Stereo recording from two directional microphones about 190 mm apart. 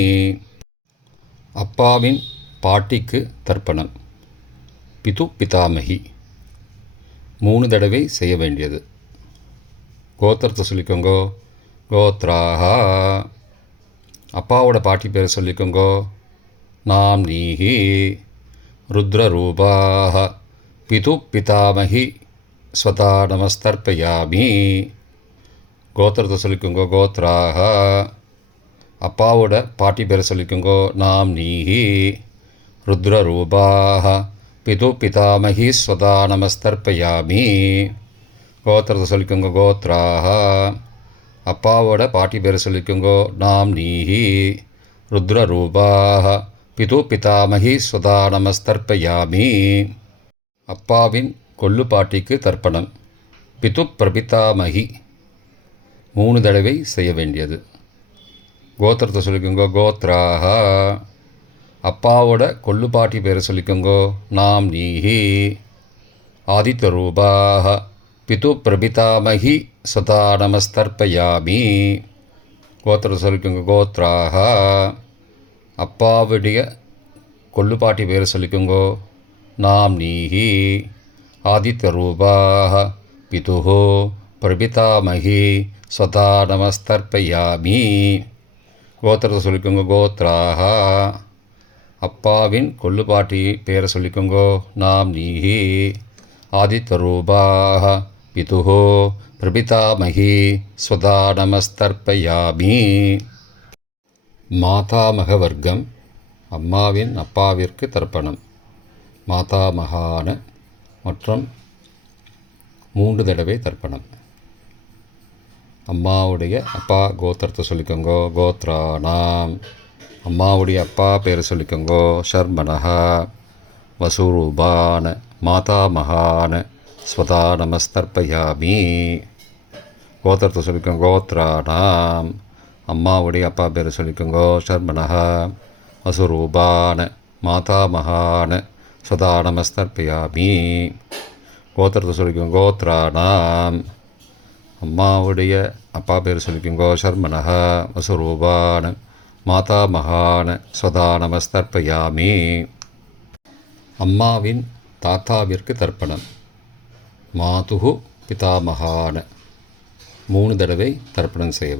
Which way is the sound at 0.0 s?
50° left (ahead or behind).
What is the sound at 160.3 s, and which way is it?
Speech, 45° left (ahead or behind).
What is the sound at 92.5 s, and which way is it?
Speech, 45° left (ahead or behind).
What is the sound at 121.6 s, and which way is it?
Speech, 25° left (ahead or behind).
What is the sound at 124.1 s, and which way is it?
Speech, 20° left (ahead or behind).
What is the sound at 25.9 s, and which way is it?
Speech, 45° left (ahead or behind).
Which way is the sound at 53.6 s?
45° left (ahead or behind).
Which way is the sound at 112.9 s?
40° left (ahead or behind).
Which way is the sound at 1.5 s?
40° left (ahead or behind).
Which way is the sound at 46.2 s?
45° left (ahead or behind).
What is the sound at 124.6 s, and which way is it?
Speech, 40° left (ahead or behind).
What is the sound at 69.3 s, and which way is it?
Speech, 45° left (ahead or behind).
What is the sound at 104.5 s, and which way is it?
Speech, 35° left (ahead or behind).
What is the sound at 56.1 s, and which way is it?
Speech, 45° left (ahead or behind).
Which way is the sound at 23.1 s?
40° left (ahead or behind).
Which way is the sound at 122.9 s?
35° left (ahead or behind).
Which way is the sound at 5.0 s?
40° left (ahead or behind).